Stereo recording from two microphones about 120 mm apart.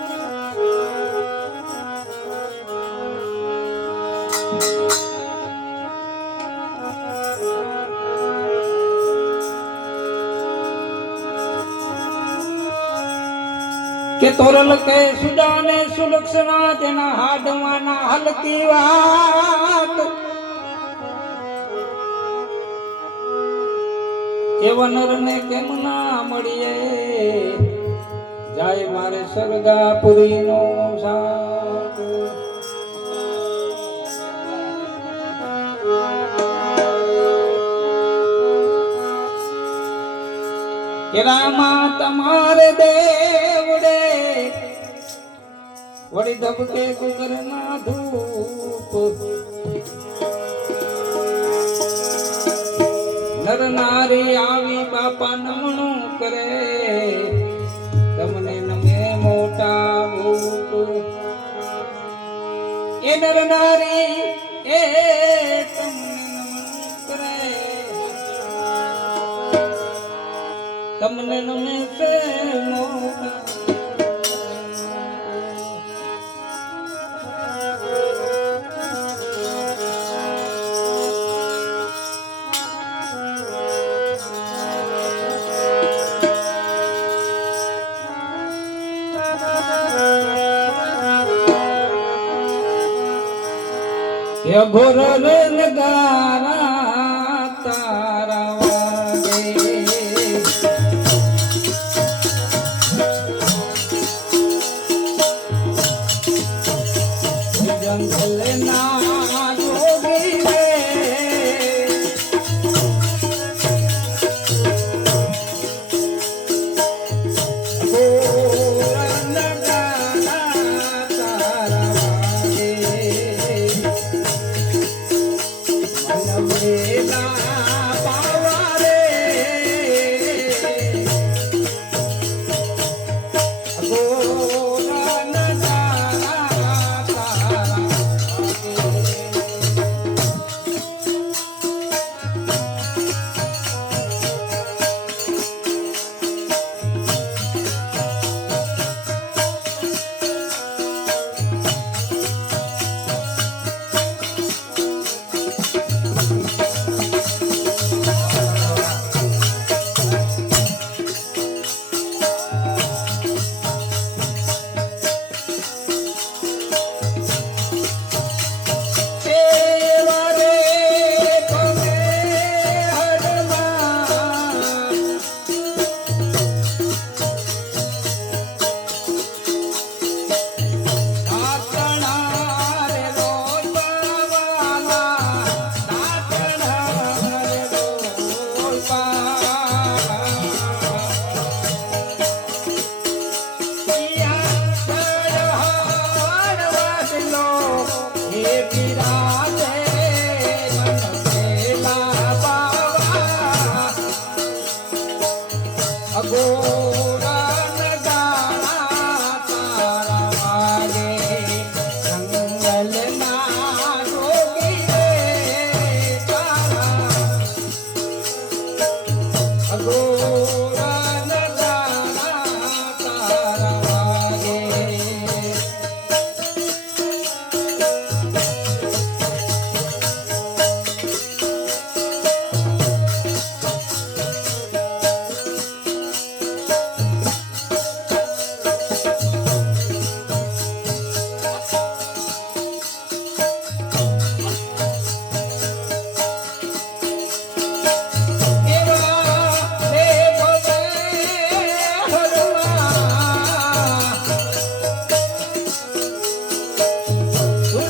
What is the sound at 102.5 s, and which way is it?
Music, 35° left (ahead or behind).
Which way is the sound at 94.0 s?
50° left (ahead or behind).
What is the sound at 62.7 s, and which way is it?
Music, 55° left (ahead or behind).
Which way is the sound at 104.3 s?
40° left (ahead or behind).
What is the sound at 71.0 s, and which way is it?
Music, 45° left (ahead or behind).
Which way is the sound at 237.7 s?
40° left (ahead or behind).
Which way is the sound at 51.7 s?
35° left (ahead or behind).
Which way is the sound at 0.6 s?
45° left (ahead or behind).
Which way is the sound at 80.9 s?
35° left (ahead or behind).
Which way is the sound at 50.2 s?
45° left (ahead or behind).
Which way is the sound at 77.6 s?
45° left (ahead or behind).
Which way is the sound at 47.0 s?
40° left (ahead or behind).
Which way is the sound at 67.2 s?
50° left (ahead or behind).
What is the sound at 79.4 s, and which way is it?
Music, 40° left (ahead or behind).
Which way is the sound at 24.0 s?
40° left (ahead or behind).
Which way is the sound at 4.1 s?
45° left (ahead or behind).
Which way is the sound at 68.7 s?
50° left (ahead or behind).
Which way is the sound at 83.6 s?
45° left (ahead or behind).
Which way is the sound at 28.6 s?
40° left (ahead or behind).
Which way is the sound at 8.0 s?
35° left (ahead or behind).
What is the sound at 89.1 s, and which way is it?
Music, 45° left (ahead or behind).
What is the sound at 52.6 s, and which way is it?
Music, 55° left (ahead or behind).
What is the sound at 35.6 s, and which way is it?
Music, 40° left (ahead or behind).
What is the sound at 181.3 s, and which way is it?
Music, 50° left (ahead or behind).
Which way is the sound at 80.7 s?
60° left (ahead or behind).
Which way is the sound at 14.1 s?
45° left (ahead or behind).